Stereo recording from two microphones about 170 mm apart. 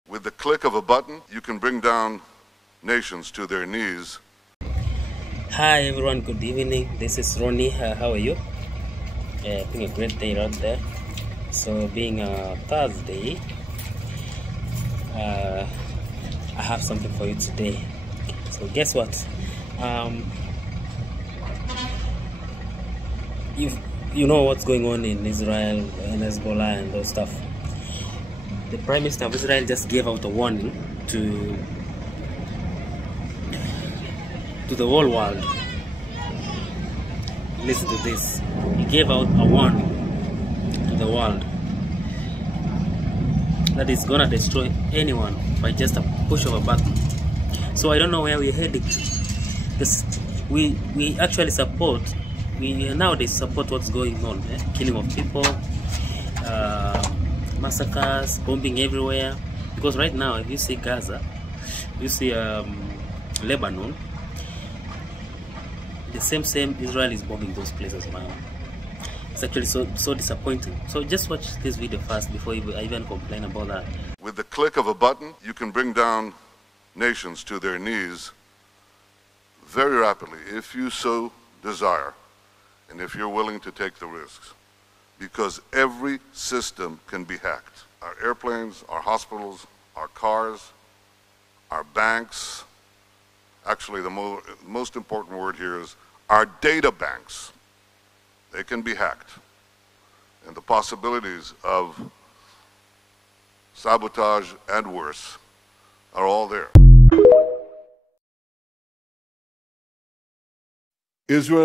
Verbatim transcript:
With the click of a button, you can bring down nations to their knees. Hi everyone, good evening. This is Ronnie. Uh, how are you? Uh, having a great day out there. So being a Thursday, uh, I have something for you today. So guess what? Um, you you know what's going on in Israel and Hezbollah and those stuff. The Prime Minister of Israel just gave out a warning to to the whole world. Listen to this. He gave out a warning to the world that is gonna destroy anyone by just a push of a button. So I don't know where we're heading to. This, we we actually support. We nowadays support what's going on. Eh? Killing of people. Uh, massacres, bombing everywhere, because right now if you see Gaza, you see um, Lebanon, the same same Israel is bombing those places, man. It's actually so so disappointing. So just watch this video first before you I even complain about that. With the click of a button, you can bring down nations to their knees very rapidly if you so desire and if you're willing to take the risks. Because every system can be hacked. Our airplanes, our hospitals, our cars, our banks. Actually, the mo most important word here is our data banks. They can be hacked. And the possibilities of sabotage and worse are all there. Israel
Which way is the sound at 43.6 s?
10° left (ahead or behind).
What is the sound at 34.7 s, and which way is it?
Speech, 10° left (ahead or behind).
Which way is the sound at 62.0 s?
10° left (ahead or behind).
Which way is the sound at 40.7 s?
10° left (ahead or behind).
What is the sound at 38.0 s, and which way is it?
Speech, 10° left (ahead or behind).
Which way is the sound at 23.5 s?
10° left (ahead or behind).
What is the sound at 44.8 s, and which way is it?
Speech, 10° left (ahead or behind).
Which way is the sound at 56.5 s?
10° left (ahead or behind).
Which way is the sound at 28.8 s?
20° left (ahead or behind).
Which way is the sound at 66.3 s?
10° left (ahead or behind).